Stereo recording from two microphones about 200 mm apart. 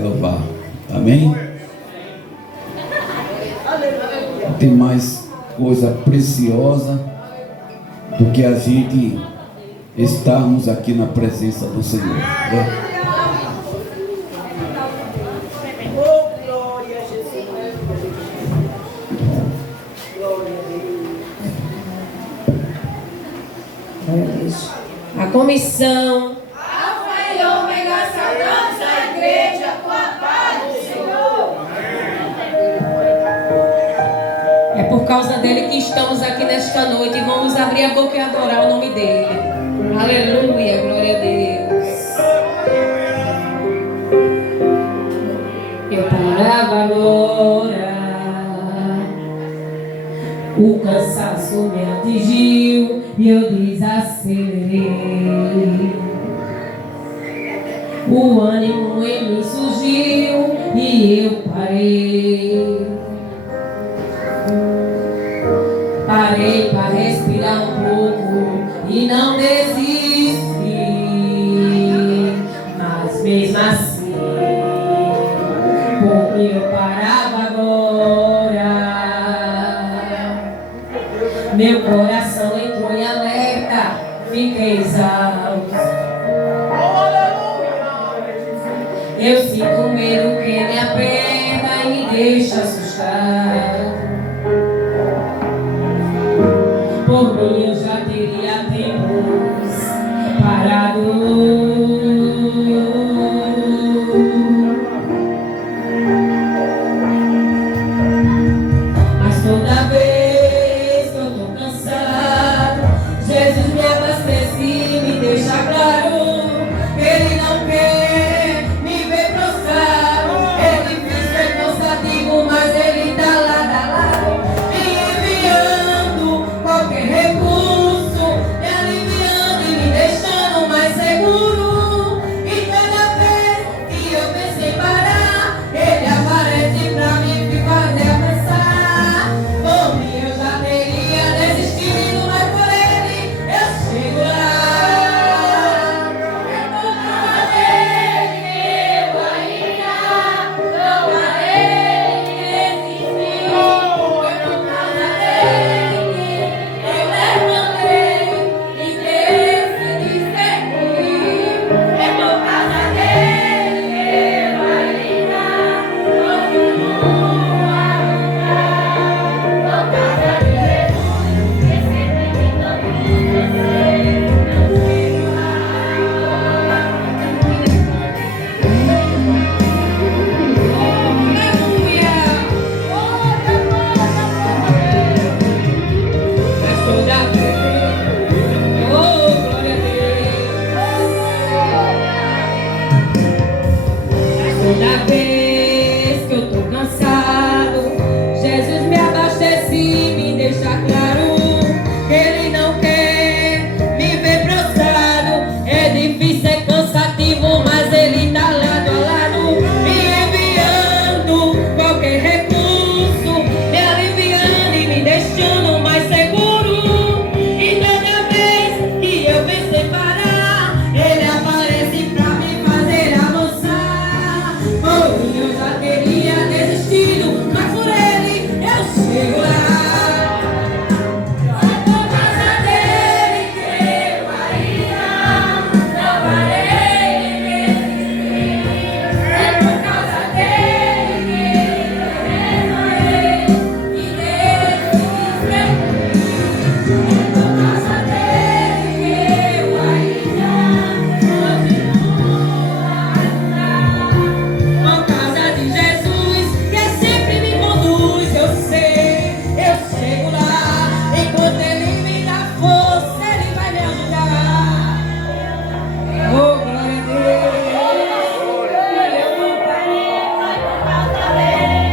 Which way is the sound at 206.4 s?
30° left (ahead or behind).